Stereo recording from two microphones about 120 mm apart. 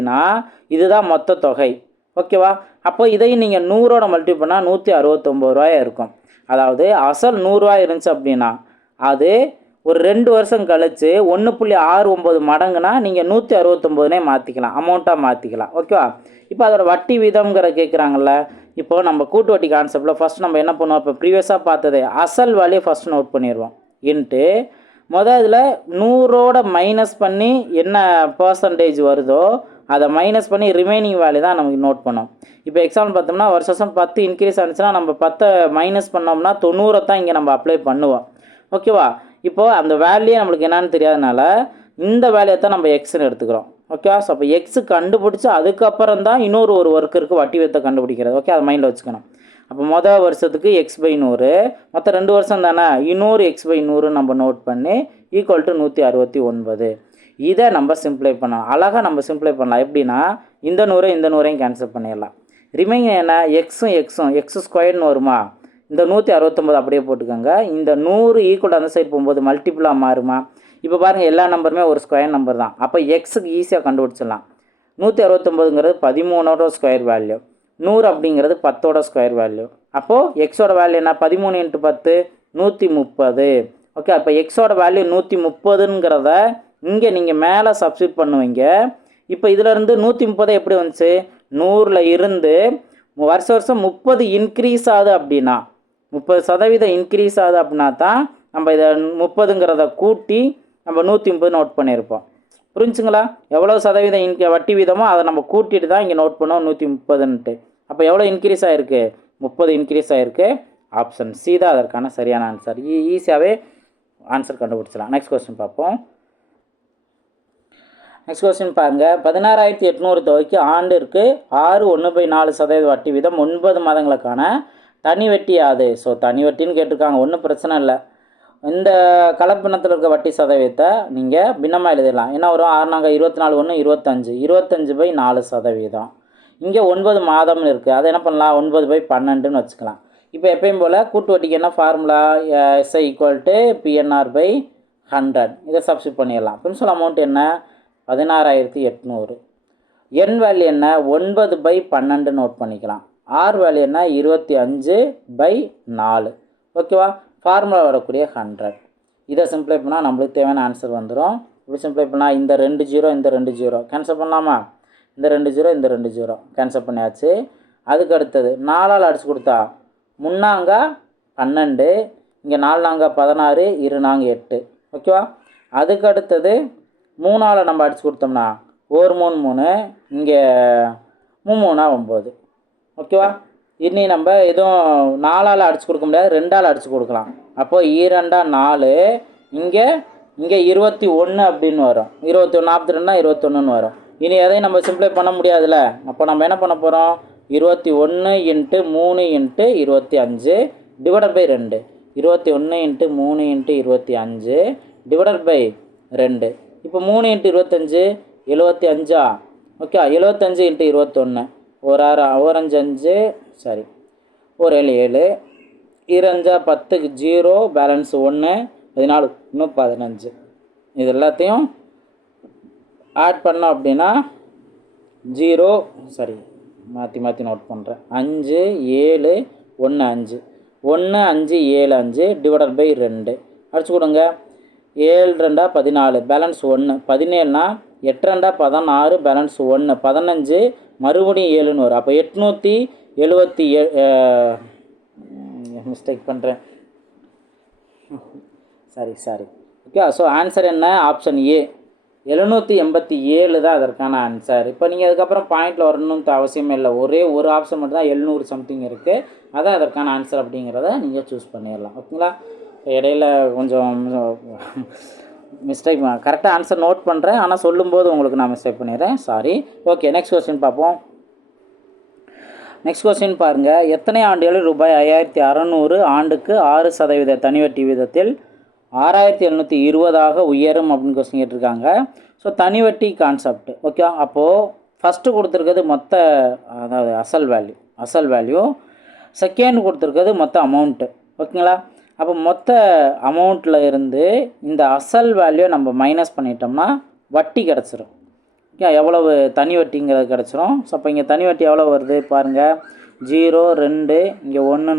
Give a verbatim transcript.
நான் இதுதான் மொத்த தொகை. ஓகேவா? அப்போ இதையும் நீங்கள் நூறோட மல்டிப்ளை பண்ணால் நூற்றி அறுபத்தொம்பது ரூபாய் இருக்கும். அதாவது அசல் நூறுரூவாய் இருந்துச்சு அப்படின்னா அது ஒரு ரெண்டு வருஷம் கழித்து ஒன்று புள்ளி ஆறு ஒம்பது மடங்குனா நீங்கள் நூற்றி அறுபத்தொம்போதுனே மாற்றிக்கலாம், அமௌண்ட்டாக மாற்றிக்கலாம். ஓகேவா? இப்போ அதோட வட்டி வீதம்ங்கிற கேட்குறாங்கல்ல. இப்போ நம்ம கூட்டு வட்டி கான்செப்டில் ஃபஸ்ட் நம்ம என்ன பண்ணுவோம், இப்போ ப்ரீவியஸாக பார்த்ததே அசல் வேல்யூ ஃபஸ்ட் நோட் பண்ணிடுவோம். இன்ட்டு மொதல் இதில் நூறோட மைனஸ் பண்ணி என்ன பர்சன்டேஜ் வருதோ அதை மைனஸ் பண்ணி ரிமைனிங் வேல்யூ தான் நமக்கு நோட் பண்ணோம். இப்போ எக்ஸாம்பிள் பார்த்தோம்னா வருஷம் வருஷம் பத்து இன்க்ரீஸ் ஆனிச்சுன்னா நம்ம பத்தை மைனஸ் பண்ணோம்னா தொண்ணூறை தான் இங்கே நம்ம அப்ளை பண்ணுவோம். ஓகேவா? இப்போது அந்த வேல்யூ நம்மளுக்கு என்னன்னு தெரியாதனால இந்த வேல்யூயை தான் நம்ம எக்ஸ்ன்னு எடுத்துக்கிறோம். ஓகேவா? ஸோ அப்போ எக்ஸு கண்டுபிடிச்சி அதுக்கப்புறம் தான் இன்னொரு ஒரு ஒர்க் இருக்குது வட்டி வீதத்தை கண்டுபிடிக்கிறது. ஓகே, அதை மைண்டில் வச்சுக்கணும். அப்போ மொதல் வருஷத்துக்கு எக்ஸ் பை நூறு, மொத்தம் ரெண்டு வருஷம் தானே, இன்னொரு எக்ஸ் பை நூறு நம்ம நோட் பண்ணி ஈக்குவல் டு நூற்றி அறுபத்தி ஒன்பது. இதை நம்ம சிம்ப்ளை பண்ணலாம். அழகாக நம்ம சிம்ப்ளை பண்ணலாம். எப்படின்னா இந்த நூறு இந்த நூறையும் கேன்சல் பண்ணிடலாம். ரிமைனிங் என்ன, எக்ஸும் எக்ஸும் எக்ஸ் ஸ்கொயர்னு வருமா, இந்த நூற்றி அறுபத்தொம்பது அப்படியே போட்டுக்கோங்க. இந்த நூறு ஈக்குவல் அந்த சைடு போகும்போது மல்டிப்புளாக மாறுமா. இப்போ பாருங்கள் எல்லா நம்பருமே ஒரு ஸ்கொயர் நம்பர் தான். அப்போ எக்ஸுக்கு ஈஸியாக கண்டுபிடிச்சிடலாம். நூற்றி அறுபத்தொம்பதுங்கிறது பதிமூணோட ஸ்கொயர் வேல்யூ, நூறு அப்படிங்கிறது பத்தோட ஸ்கொயர் வேல்யூ. அப்போது எக்ஸோட வேல்யூ என்ன, பதிமூணு இன்ட்டு பத்து நூற்றி முப்பது. ஓகே, அப்போ எக்ஸோட வேல்யூ நூற்றி முப்பதுங்கிறத இங்கே நீங்கள் மேலே சப்ஸ்டிட் பண்ணுவீங்க. இப்போ இதிலேருந்து நூற்றி முப்பது எப்படி வந்துச்சு, நூறில் இருந்து வருஷம் வருஷம் முப்பது இன்க்ரீஸ் ஆகுது அப்படின்னா, முப்பது சதவீதம் இன்க்ரீஸ் ஆகுது அப்படின்னா தான் நம்ம இதை முப்பதுங்கிறத கூட்டி நம்ம நூற்றி முப்பது நோட் பண்ணியிருப்போம். புரிஞ்சுங்களா? எவ்வளோ சதவீதம் இன்க வட்டி வீதமோ அதை நம்ம கூட்டிட்டு தான் இங்கே நோட் பண்ணோம் நூற்றி முப்பதுன்ட்டு. அப்போ எவ்வளோ இன்க்ரீஸ் ஆகிருக்கு, முப்பது இன்க்ரீஸ் ஆகிருக்கு. ஆப்ஷன் சி தான் அதற்கான சரியான ஆன்சர். ஈ ஈஸியாகவே ஆன்சர் கண்டுபிடிச்சலாம். நெக்ஸ்ட் கொஸ்டின் பார்ப்போம். நெக்ஸ்ட் கொஸ்டின் பாருங்கள். பதினாறாயிரத்தி எட்நூறு தொகைக்கு ஆண்டிற்கு ஆறு ஒன்று பை நாலு சதவீத வட்டி வீதம் ஒன்பது மாதங்களுக்கான தனி வட்டி யாது. ஸோ தனி வட்டின்னு கேட்டிருக்காங்க, ஒன்றும் பிரச்சனை இல்லை. இந்த கலப்பினத்தில் இருக்க வட்டி சதவீதத்தை நீங்கள் பின்னமாக எழுதிடலாம். என்ன வரும், ஆறுனாங்க இருபத்தி நாலு ஒன்று இருபத்தஞ்சு, இருபத்தஞ்சு பை நாலு சதவீதம். இங்கே ஒன்பது மாதம்னு இருக்குது, அதை என்ன பண்ணலாம், ஒன்பது பை பன்னெண்டுன்னு வச்சுக்கலாம். இப்போ எப்பயும் போல் கூட்டு வட்டிக்கு என்ன formula, SI equal to PNR by hundred. இதை சப்ஸ்டிட் பண்ணிடலாம். பிரின்சிபல் அமௌண்ட் என்ன, பதினாறாயிரத்தி எட்நூறு. என் வேல்யூ என்ன, ஒன்பது பை பன்னெண்டு நோட் பண்ணிக்கலாம். ஆர் வேல்யூ என்ன, இருபத்தி அஞ்சு பை நாலு. ஓகேவா? ஃபார்முலா வரக்கூடிய ஹண்ட்ரட். இதை சிம்ப்ளை பண்ணால் நம்மளுக்கு தேவையான ஆன்சர் வந்துடும். இப்படி சிம்ப்ளை பண்ணால் இந்த ரெண்டு ஜீரோ இந்த ரெண்டு ஜீரோ கேன்சல் பண்ணலாமா, இந்த ரெண்டு ஜீரோ இந்த ரெண்டு ஜீரோ கேன்சல் பண்ணியாச்சு. அதுக்கு அடுத்தது நாலால் அடிச்சு கொடுத்தா முன்னாங்க பன்னெண்டு, இங்கே நாலு நாங்கள் பதினாறு, இரு நாங்கள் எட்டு. ஓகேவா? அதுக்கு அடுத்தது மூணால் நம்ம அடித்து கொடுத்தோம்னா ஒரு மூணு மூணு, இங்கே மூணு மூணா ஒம்பது. ஓகேவா? இனி நம்ம எதுவும் நாலால் அடித்து கொடுக்க முடியாது, ரெண்டால் அடித்து கொடுக்கலாம். அப்போது இரண்டா நாலு, இங்கே இங்கே இருபத்தி ஒன்று அப்படின்னு வரும். இருபத்தி ஒன்று நாற்பத்தி ரெண்டுனா இருபத்தொன்னுன்னு வரும். இனி எதையும் நம்ம சிம்ப்ளை பண்ண முடியாதுல்ல. அப்போ நம்ம என்ன பண்ண போகிறோம்? இருபத்தி ஒன்று இன்ட்டு மூணு இன்ட்டு இருபத்தி அஞ்சு டிவைடட் பை ரெண்டு. இருபத்தி ஒன்று இன்ட்டு மூணு இன்ட்டு இருபத்தி அஞ்சு டிவைடட் பை ரெண்டு. இப்போ மூணு இன்ட்டு இருபத்தஞ்சு எழுபத்தி அஞ்சா? ஓகே, எழுபத்தஞ்சு இன்ட்டு இருபத்தொன்று ஒரு ஆறு ஒரு அஞ்சு அஞ்சு சாரி ஒரு ஏழு ஏழு, இருஞ்சா பத்துக்கு ஜீரோ, பேலன்ஸ் ஒன்று, பதினாலு இன்னும் பதினஞ்சு. இது எல்லாத்தையும் ஆட் பண்ணோம் அப்படின்னா ஜீரோ சாரி மாற்றி மாற்றி நோட் பண்ணுறேன். அஞ்சு ஏழு ஒன்று அஞ்சு, ஒன்று அஞ்சு ஏழு அஞ்சு டிவைடட் பை ரெண்டு. அடிச்சு கொடுங்க. ஏழு ரெண்டா பதினாலு, பேலன்ஸ் ஒன்று. பதினேழுனா எட்டு ரெண்டா பதினாறு, பேலன்ஸ் ஒன்று. பதினஞ்சு மறுபடியும் ஏழுன்னு வரும். அப்போ எட்நூற்றி எழுபத்தி ஏ மிஸ்டேக் பண்ணுறேன் sorry sorry okay. So answer என்ன? ஆப்ஷன் ஏ, எழுநூற்றி எண்பத்தி ஏழு தான் அதற்கான ஆன்சர். இப்போ நீங்கள் அதுக்கப்புறம் பாயிண்டில் வரணும்னு அவசியமே இல்லை. ஒரே ஒரு ஆப்ஷன் மட்டும் தான் எழுநூறு சம்திங் இருக்குது. அதான் அதற்கான ஆன்சர் அப்படிங்கிறத நீங்கள் சூஸ் பண்ணிடலாம். ஓகேங்களா? இடையில கொஞ்சம் மிஸ்டேக், கரெக்டாக ஆன்சர் நோட் பண்ணுறேன், ஆனால் சொல்லும்போது உங்களுக்கு நான் மிஸ்டேக் பண்ணிடுறேன், சாரி. ஓகே, நெக்ஸ்ட் கொஸ்டின் பார்ப்போம். நெக்ஸ்ட் கொஸ்டின் பாருங்கள். எத்தனை ஆண்டுகளில் ரூபாய் ஐயாயிரத்தி அறநூறு ஆண்டுக்கு ஆறு சதவீத தனிவட்டி வீதத்தில் ஆறாயிரத்தி எழுநூற்றி இருபதாக உயரும் அப்படின்னு கொஸ்டின் கேட்டிருக்காங்க. So தனிவட்டி concept. ஓகே, அப்போது ஃபஸ்ட்டு கொடுத்துருக்கிறது மொத்த அதாவது அசல் வேல்யூ அசல் வேல்யூ செகண்ட் கொடுத்துருக்கிறது மொத்த அமௌண்ட்டு. ஓகேங்களா? அப்போ மொத்த அமௌண்ட்டில் இருந்து இந்த அசல் வேல்யூ நம்ம மைனஸ் பண்ணிட்டோம்னா வட்டி கிடச்சிரும். ஓகே, எவ்வளவு தனி வட்டிங்கிறது கிடச்சிரும். ஸோ அப்போ இங்கே தனி வட்டி எவ்வளோ வருது பாருங்கள். ஜீரோ ரெண்டு, இங்கே ஒன்று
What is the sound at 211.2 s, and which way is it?
Speech, 45° right (ahead or behind).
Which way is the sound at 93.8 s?
30° right (ahead or behind).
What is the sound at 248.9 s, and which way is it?
Speech, 45° right (ahead or behind).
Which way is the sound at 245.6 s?
35° right (ahead or behind).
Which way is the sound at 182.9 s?
45° right (ahead or behind).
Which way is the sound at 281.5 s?
35° right (ahead or behind).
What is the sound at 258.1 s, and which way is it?
Speech, 40° right (ahead or behind).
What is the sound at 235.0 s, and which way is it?
Speech, 45° right (ahead or behind).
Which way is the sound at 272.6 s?
30° right (ahead or behind).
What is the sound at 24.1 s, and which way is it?
Speech, 30° right (ahead or behind).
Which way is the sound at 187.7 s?
40° right (ahead or behind).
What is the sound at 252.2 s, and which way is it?
Speech, 35° right (ahead or behind).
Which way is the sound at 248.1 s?
60° right (ahead or behind).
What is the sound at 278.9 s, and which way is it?
Speech, 35° right (ahead or behind).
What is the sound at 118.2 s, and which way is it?
Speech, 30° right (ahead or behind).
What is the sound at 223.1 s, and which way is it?
Speech, 45° right (ahead or behind).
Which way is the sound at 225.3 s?
45° right (ahead or behind).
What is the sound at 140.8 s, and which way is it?
Speech, 40° right (ahead or behind).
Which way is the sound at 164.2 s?
35° right (ahead or behind).